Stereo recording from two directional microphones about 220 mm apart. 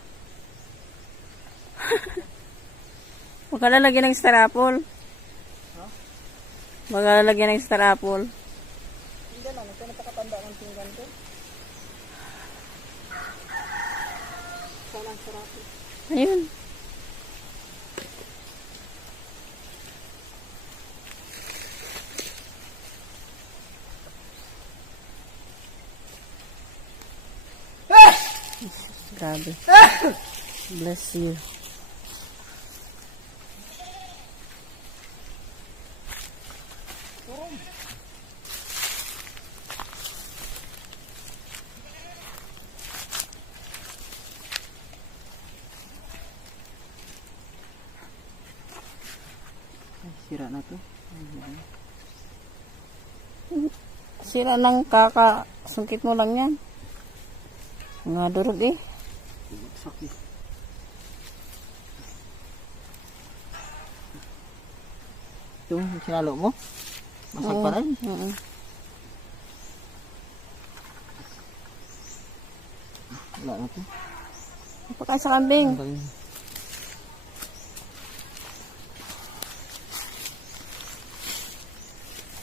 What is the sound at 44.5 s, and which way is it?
Walk, centre (ahead or behind).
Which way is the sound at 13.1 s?
50° right (ahead or behind).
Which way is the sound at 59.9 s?
Centre (ahead or behind).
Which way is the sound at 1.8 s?
10° left (ahead or behind).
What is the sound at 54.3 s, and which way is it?
A woman's voice, 15° right (ahead or behind).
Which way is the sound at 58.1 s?
15° right (ahead or behind).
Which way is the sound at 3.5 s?
10° left (ahead or behind).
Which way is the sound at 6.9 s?
10° left (ahead or behind).